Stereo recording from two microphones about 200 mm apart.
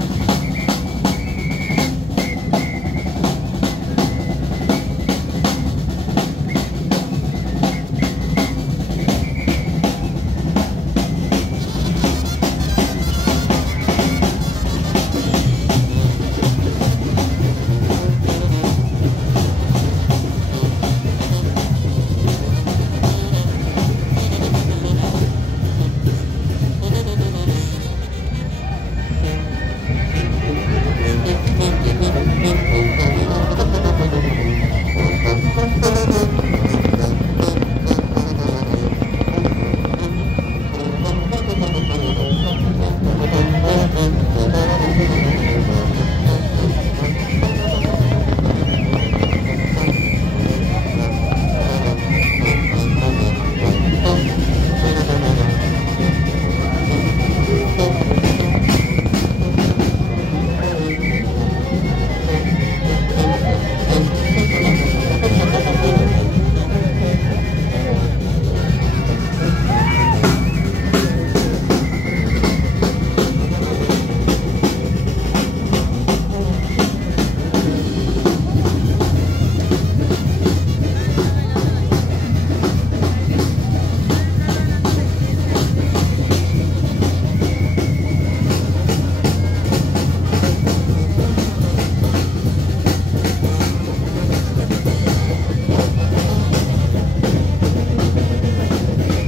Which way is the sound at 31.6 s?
30° right (ahead or behind).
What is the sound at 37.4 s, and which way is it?
Music, 20° right (ahead or behind).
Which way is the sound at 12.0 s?
35° left (ahead or behind).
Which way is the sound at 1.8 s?
25° left (ahead or behind).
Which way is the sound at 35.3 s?
15° right (ahead or behind).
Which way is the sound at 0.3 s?
30° left (ahead or behind).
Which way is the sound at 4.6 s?
30° left (ahead or behind).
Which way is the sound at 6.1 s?
30° left (ahead or behind).